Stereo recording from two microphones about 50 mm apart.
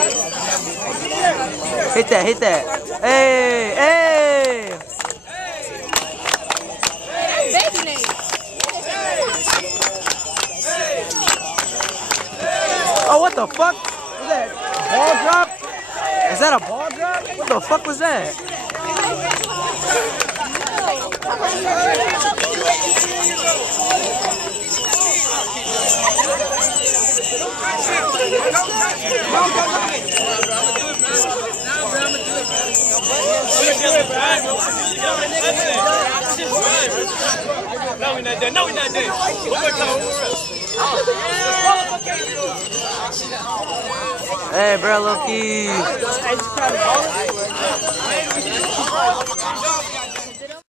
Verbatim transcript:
Hit that, hit that. Hey, hey. Baby name. Oh, what the fuck? Was that ball drop? Is that a ball drop? What the fuck was that? No, we're not dead. No, we're not dead. One more time. Hey, bro, low-key.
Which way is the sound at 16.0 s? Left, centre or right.
Right.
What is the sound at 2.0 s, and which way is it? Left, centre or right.
Speech, right.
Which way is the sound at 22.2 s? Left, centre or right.
Left.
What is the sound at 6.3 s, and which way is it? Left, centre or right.
Crowd, centre.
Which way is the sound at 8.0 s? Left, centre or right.
Centre.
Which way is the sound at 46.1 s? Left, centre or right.
Left.